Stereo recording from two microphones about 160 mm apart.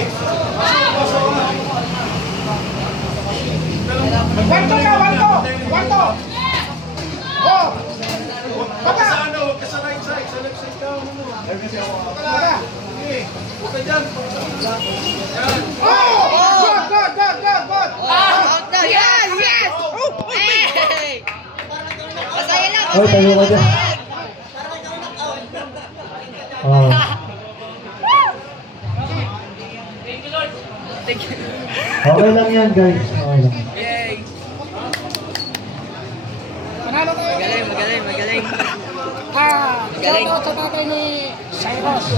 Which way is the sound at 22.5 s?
65° right (ahead or behind).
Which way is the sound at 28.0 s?
50° right (ahead or behind).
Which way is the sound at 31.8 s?
10° left (ahead or behind).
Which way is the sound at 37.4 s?
90° right.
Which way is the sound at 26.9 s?
55° right (ahead or behind).